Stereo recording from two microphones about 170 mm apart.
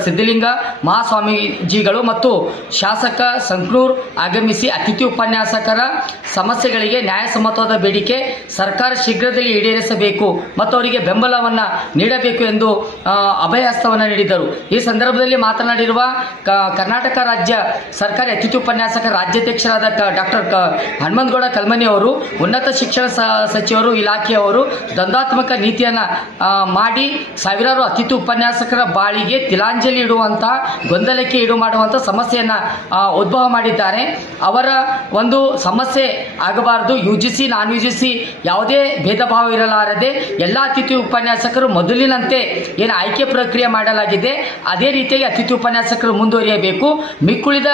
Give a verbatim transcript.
ಸಿದ್ಧಲಿಂಗ ಮಹಾಸ್ವಾಮೀಜಿಗಳು ಮತ್ತು ಶಾಸಕ ಸಂಕ್ನೂರ್ ಆಗಮಿಸಿ ಅತಿಥಿ ಉಪನ್ಯಾಸಕರ ಸಮಸ್ಯೆಗಳಿಗೆ ನ್ಯಾಯಸಮ್ಮತವಾದ ಬೇಡಿಕೆ ಸರ್ಕಾರ ಶೀಘ್ರದಲ್ಲಿ ಈಡೇರಿಸಬೇಕು ಮತ್ತು ಅವರಿಗೆ ಬೆಂಬಲವನ್ನು ನೀಡಬೇಕು ಎಂದು ಅಭಯಹಸ್ತವನ್ನು ನೀಡಿದರು. ಈ ಸಂದರ್ಭದಲ್ಲಿ ಮಾತನಾಡಿರುವ ಕರ್ನಾಟಕ ರಾಜ್ಯ ಸರ್ಕಾರಿ ಅತಿಥಿ ಉಪನ್ಯಾಸಕರ ರಾಜ್ಯಾಧ್ಯಕ್ಷರಾದ ಡಾಕ್ಟರ್ ಹನುಮಂತಗೌಡ ಕಲ್ಮನಿ ಅವರು ಉನ್ನತ ಶಿಕ್ಷಣ ಸಚಿವರು ಇಲಾಖೆಯವರು ದಂದಾತ್ಮಕ ನೀತಿಯನ್ನು ಮಾಡಿ ಸಾವಿರಾರು ಅತಿಥಿ ಉಪನ್ಯಾಸಕರ ಬಾಳಿಗೆ ತಿಲಾಂಜಲಿ ಇಡುವಂಥ ಗೊಂದಲಕ್ಕೆ ಈಡು ಮಾಡುವಂಥ ಸಮಸ್ಯೆಯನ್ನು ಉದ್ಭವ ಮಾಡಿದ್ದಾರೆ. ಅವರ ಒಂದು ಸಮಸ್ಯೆ ಆಗಬಾರದು. U G C non U G C ಯಾವುದೇ ಭೇದ ಭಾವ ಇರಲಾರದೆ ಎಲ್ಲ ಅತಿಥಿ ಉಪನ್ಯಾಸಕರು ಮೊದಲಿನಂತೆ ಏನು ಆಯ್ಕೆ ಪ್ರಕ್ರಿಯೆ ಮಾಡಲಾಗಿದೆ ಅದೇ ರೀತಿಯಾಗಿ ಅತಿಥಿ ಉಪನ್ಯಾಸಕರು ಮುಂದುವರಿಯಬೇಕು. ಮಿಕ್ಕುಳಿದ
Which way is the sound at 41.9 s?
35° left (ahead or behind).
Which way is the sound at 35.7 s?
35° left (ahead or behind).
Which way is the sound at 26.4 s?
10° left (ahead or behind).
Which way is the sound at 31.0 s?
40° left (ahead or behind).